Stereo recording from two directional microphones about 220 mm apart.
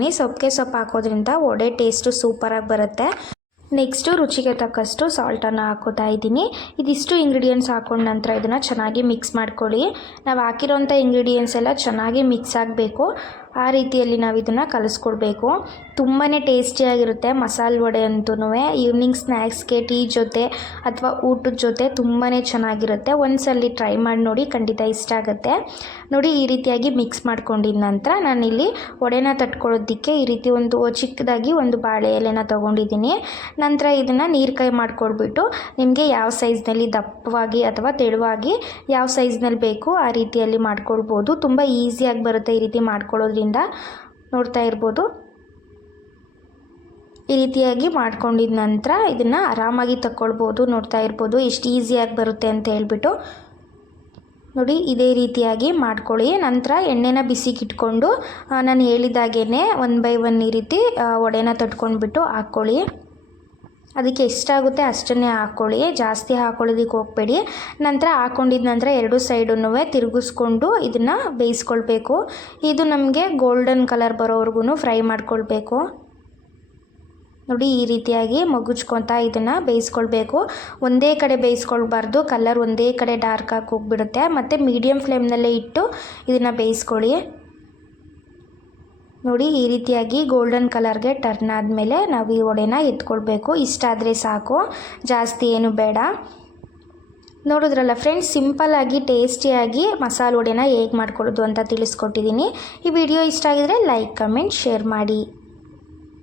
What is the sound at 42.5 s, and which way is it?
A woman's voice, 15° left (ahead or behind).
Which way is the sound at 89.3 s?
15° left (ahead or behind).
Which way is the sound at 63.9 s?
15° left (ahead or behind).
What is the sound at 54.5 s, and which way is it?
A woman's voice, 15° left (ahead or behind).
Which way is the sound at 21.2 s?
15° left (ahead or behind).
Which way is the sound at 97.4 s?
15° left (ahead or behind).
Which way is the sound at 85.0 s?
15° left (ahead or behind).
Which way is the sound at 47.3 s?
15° left (ahead or behind).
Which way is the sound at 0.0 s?
20° left (ahead or behind).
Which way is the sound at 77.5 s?
15° left (ahead or behind).